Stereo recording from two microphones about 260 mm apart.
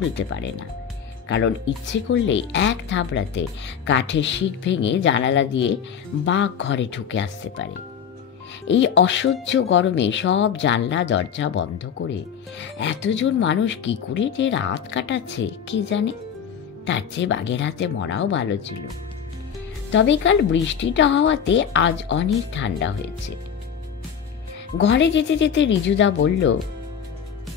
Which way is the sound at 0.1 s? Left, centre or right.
Left.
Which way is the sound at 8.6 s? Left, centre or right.
Left.